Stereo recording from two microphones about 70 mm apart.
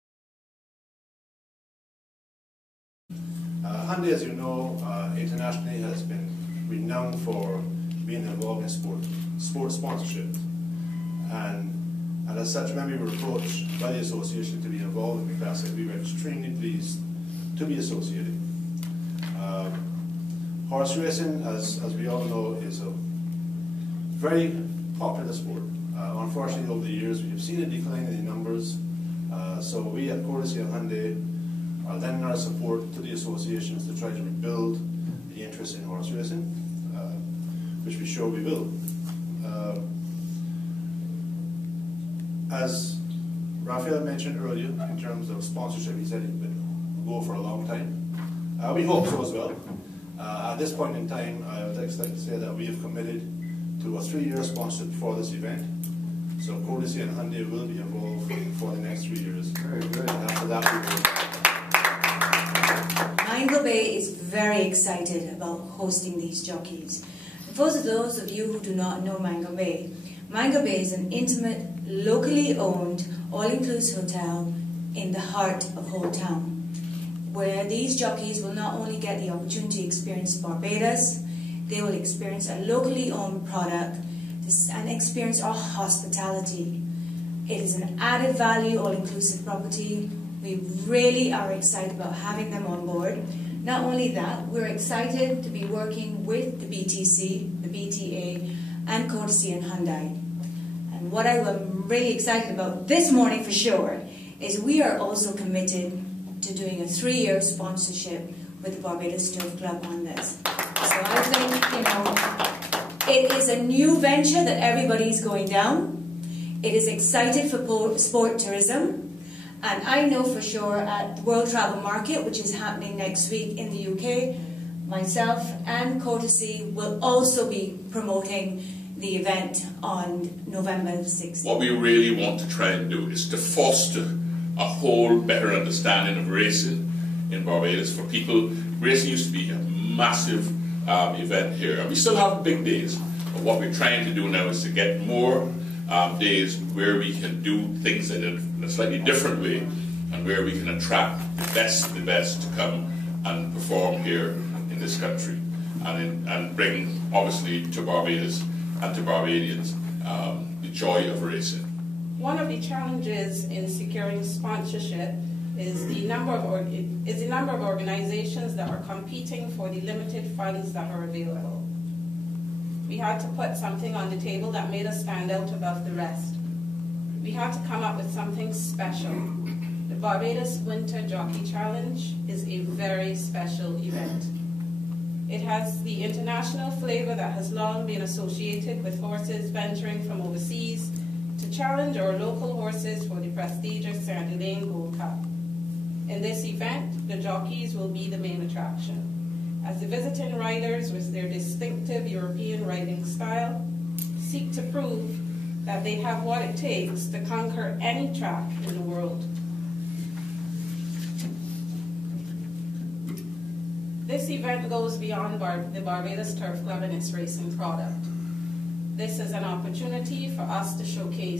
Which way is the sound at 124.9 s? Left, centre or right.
Centre.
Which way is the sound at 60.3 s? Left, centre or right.
Centre.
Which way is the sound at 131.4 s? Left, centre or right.
Centre.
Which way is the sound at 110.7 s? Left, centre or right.
Centre.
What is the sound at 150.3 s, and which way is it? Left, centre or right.
Speech, centre.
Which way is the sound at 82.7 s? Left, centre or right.
Centre.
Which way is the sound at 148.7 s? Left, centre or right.
Centre.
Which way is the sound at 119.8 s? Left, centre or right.
Centre.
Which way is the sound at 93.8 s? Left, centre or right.
Centre.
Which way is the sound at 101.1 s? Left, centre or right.
Centre.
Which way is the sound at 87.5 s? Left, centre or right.
Centre.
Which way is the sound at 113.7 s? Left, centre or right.
Centre.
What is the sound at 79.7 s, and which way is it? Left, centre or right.
A woman's voice, centre.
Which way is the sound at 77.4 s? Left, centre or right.
Centre.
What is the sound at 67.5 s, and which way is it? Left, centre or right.
A woman's voice, centre.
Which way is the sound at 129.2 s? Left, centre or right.
Centre.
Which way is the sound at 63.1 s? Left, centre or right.
Centre.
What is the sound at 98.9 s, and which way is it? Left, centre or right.
A woman's voice, centre.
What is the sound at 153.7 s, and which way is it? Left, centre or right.
Speech, centre.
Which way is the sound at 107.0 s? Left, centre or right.
Centre.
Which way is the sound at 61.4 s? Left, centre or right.
Right.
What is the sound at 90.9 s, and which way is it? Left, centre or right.
A woman's voice, centre.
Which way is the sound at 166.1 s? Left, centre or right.
Centre.